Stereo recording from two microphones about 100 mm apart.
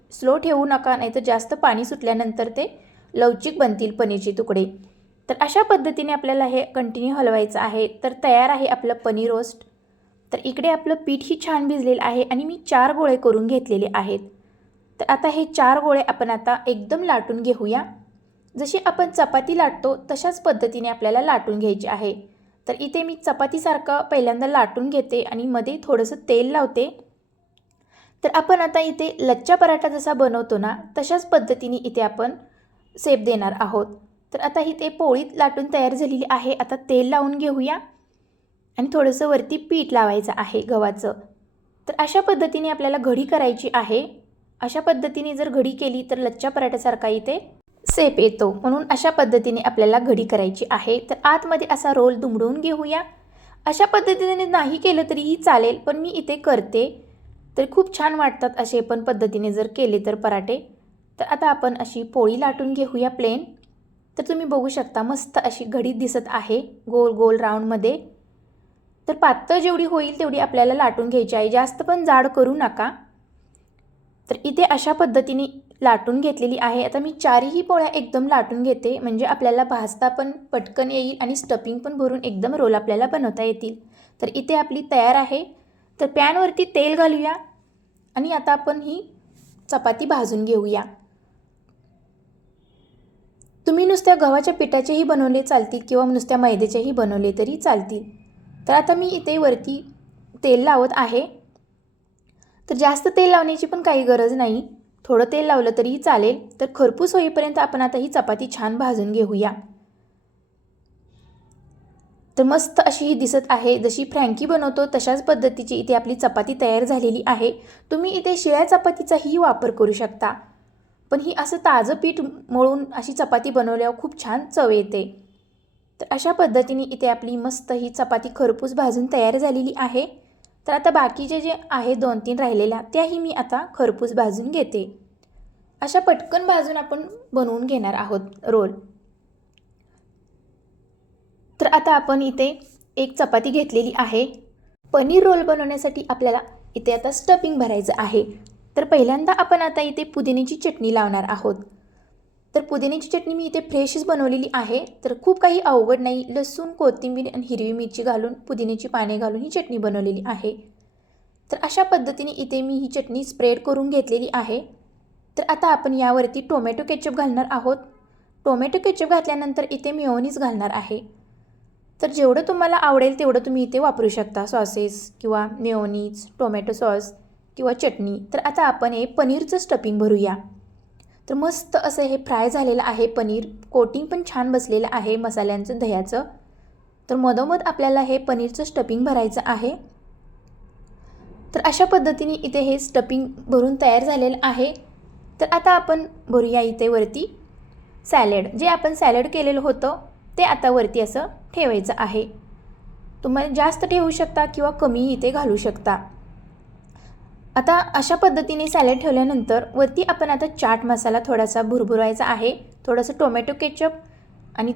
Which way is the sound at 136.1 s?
50° right (ahead or behind).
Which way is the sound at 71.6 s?
25° right (ahead or behind).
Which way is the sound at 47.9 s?
30° right (ahead or behind).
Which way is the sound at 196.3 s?
30° right (ahead or behind).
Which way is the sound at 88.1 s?
35° right (ahead or behind).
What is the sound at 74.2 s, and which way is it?
A woman's voice, 25° right (ahead or behind).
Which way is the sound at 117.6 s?
20° right (ahead or behind).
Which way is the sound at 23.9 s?
30° right (ahead or behind).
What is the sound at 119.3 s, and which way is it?
A woman's voice, 35° right (ahead or behind).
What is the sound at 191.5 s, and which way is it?
A woman's voice, 30° right (ahead or behind).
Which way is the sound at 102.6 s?
25° right (ahead or behind).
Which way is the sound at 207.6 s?
30° right (ahead or behind).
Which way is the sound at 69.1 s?
25° right (ahead or behind).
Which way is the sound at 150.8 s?
40° right (ahead or behind).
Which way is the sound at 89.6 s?
45° right (ahead or behind).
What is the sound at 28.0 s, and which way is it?
A woman's voice, 20° right (ahead or behind).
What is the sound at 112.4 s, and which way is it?
A woman's voice, 30° right (ahead or behind).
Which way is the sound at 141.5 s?
30° right (ahead or behind).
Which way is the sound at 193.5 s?
40° right (ahead or behind).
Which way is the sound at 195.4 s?
25° right (ahead or behind).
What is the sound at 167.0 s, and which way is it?
A woman's voice, 30° right (ahead or behind).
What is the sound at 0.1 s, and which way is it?
A woman's voice, 25° right (ahead or behind).